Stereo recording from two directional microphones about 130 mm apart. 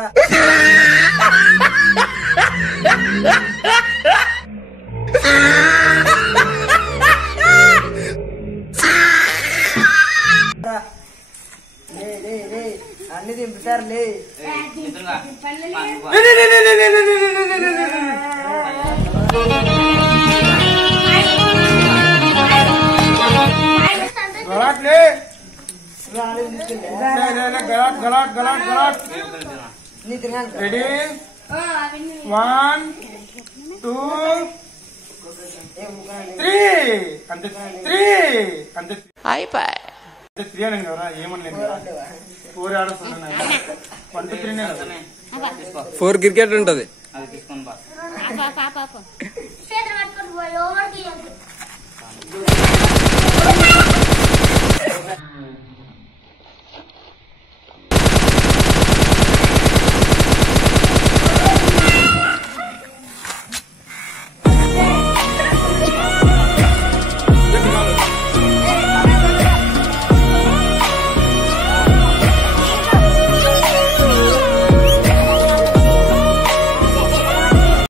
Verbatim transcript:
అన్ని దింపుతారులే గలాట్ గలాట్ గలాట్ ready one two three అంతే three అంతే అయిపోయి త్రీ అని కదా ఏమనలేదు కదా four ఆడొస్తున్నాయి one two three four cricket ఉంటది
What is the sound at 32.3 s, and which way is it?
Speech, 10° left (ahead or behind).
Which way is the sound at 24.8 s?
15° left (ahead or behind).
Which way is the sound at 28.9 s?
Centre (ahead or behind).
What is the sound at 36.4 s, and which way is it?
Speech, 15° left (ahead or behind).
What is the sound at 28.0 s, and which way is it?
Speech, 15° left (ahead or behind).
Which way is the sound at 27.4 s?
15° left (ahead or behind).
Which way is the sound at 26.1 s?
Centre (ahead or behind).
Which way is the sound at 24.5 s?
Centre (ahead or behind).